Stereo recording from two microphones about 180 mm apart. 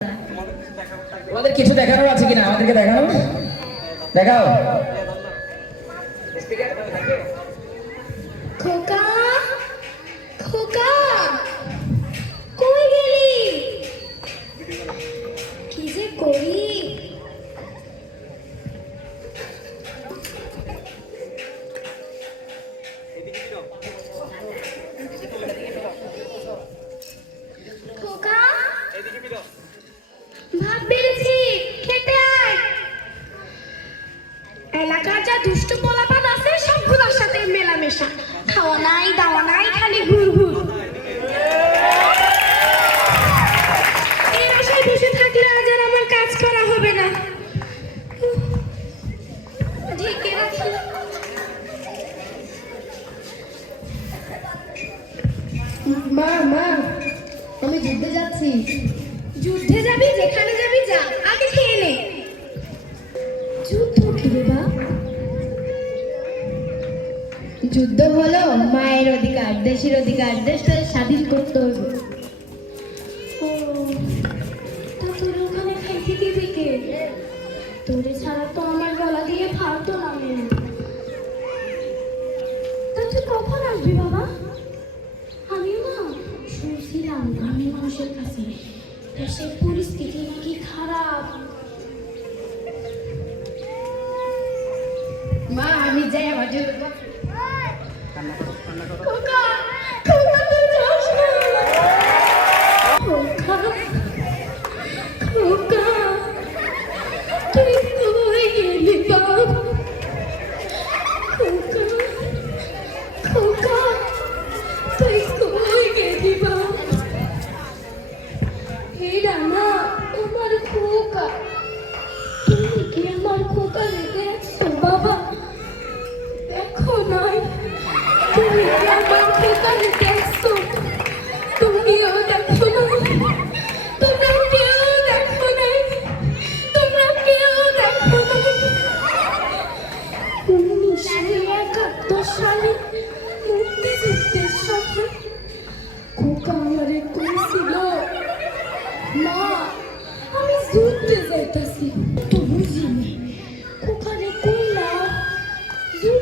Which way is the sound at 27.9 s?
55° left (ahead or behind).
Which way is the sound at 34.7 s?
55° left (ahead or behind).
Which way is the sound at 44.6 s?
40° left (ahead or behind).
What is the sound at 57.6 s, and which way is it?
Music, 35° left (ahead or behind).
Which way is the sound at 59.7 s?
45° left (ahead or behind).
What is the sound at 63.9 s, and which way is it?
Music, 50° left (ahead or behind).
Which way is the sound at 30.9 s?
35° left (ahead or behind).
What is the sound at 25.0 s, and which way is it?
Chatter, 45° left (ahead or behind).